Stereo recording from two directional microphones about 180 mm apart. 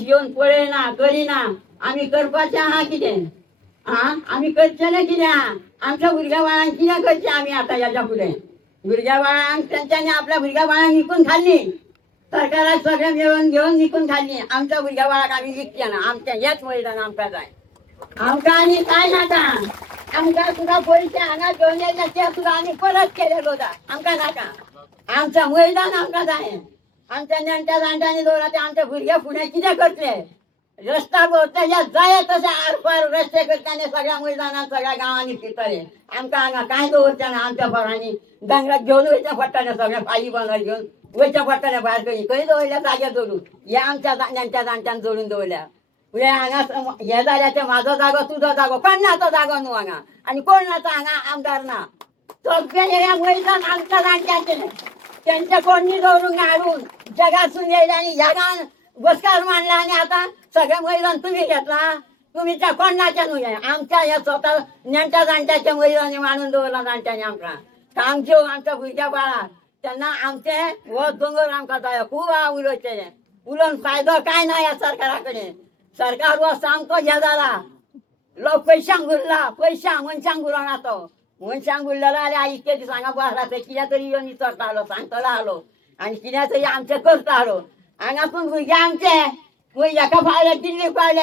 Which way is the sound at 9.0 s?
5° right (ahead or behind).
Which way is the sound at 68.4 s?
10° right (ahead or behind).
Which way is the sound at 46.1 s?
15° right (ahead or behind).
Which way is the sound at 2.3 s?
10° right (ahead or behind).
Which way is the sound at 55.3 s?
15° right (ahead or behind).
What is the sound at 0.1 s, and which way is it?
A woman's voice, 10° right (ahead or behind).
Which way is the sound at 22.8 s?
10° right (ahead or behind).